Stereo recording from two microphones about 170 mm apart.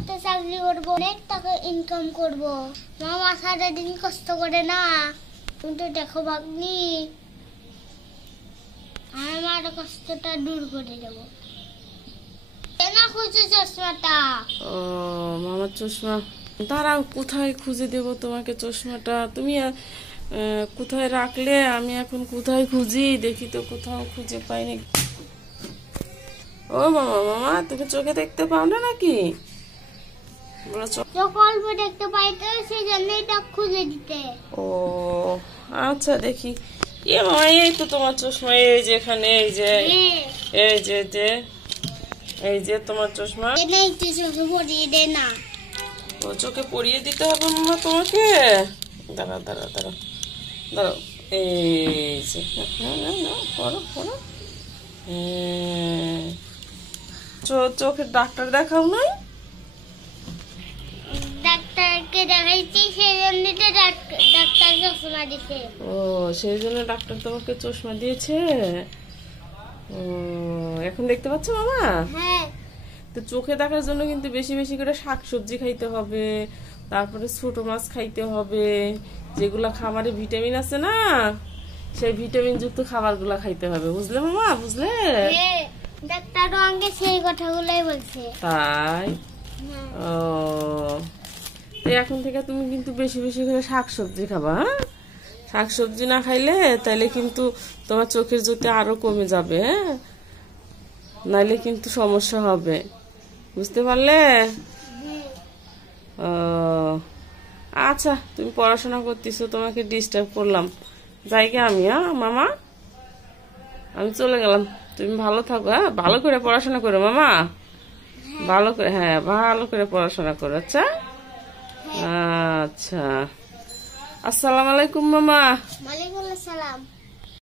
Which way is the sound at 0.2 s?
Centre (ahead or behind).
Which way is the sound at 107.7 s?
15° right (ahead or behind).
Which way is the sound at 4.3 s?
15° left (ahead or behind).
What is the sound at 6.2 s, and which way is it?
Speech, 30° left (ahead or behind).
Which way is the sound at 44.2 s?
55° left (ahead or behind).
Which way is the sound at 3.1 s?
30° left (ahead or behind).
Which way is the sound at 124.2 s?
10° right (ahead or behind).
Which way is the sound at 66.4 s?
10° left (ahead or behind).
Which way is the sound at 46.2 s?
5° left (ahead or behind).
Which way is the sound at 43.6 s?
40° left (ahead or behind).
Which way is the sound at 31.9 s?
15° left (ahead or behind).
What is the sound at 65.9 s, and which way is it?
Speech, 20° left (ahead or behind).